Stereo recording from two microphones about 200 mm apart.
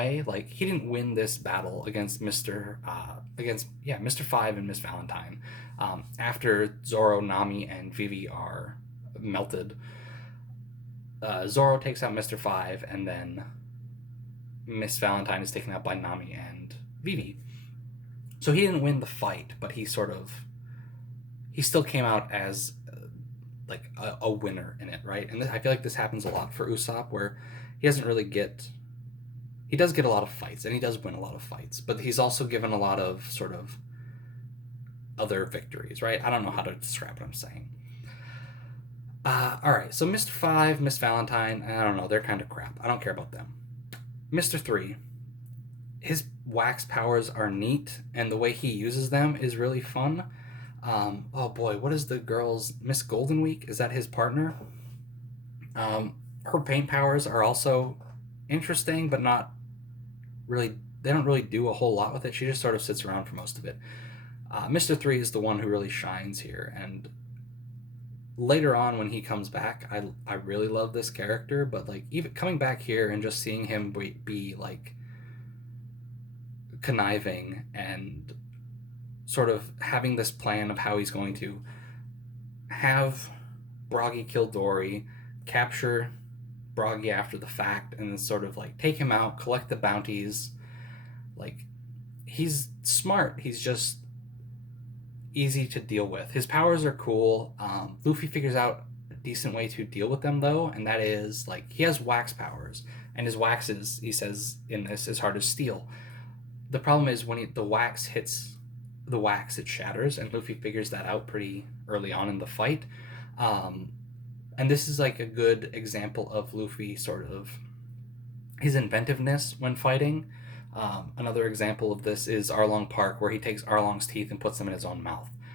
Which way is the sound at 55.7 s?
45° left (ahead or behind).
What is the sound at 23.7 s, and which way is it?
Speech, 40° left (ahead or behind).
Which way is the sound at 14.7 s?
45° left (ahead or behind).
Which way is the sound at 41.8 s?
50° left (ahead or behind).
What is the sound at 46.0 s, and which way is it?
Speech, 50° left (ahead or behind).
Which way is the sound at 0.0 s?
40° left (ahead or behind).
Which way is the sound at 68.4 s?
50° left (ahead or behind).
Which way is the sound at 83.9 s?
45° left (ahead or behind).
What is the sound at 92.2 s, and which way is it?
Speech, 45° left (ahead or behind).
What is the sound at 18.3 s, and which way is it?
Speech, 45° left (ahead or behind).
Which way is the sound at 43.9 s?
50° left (ahead or behind).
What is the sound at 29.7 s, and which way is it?
Speech, 50° left (ahead or behind).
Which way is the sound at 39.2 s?
50° left (ahead or behind).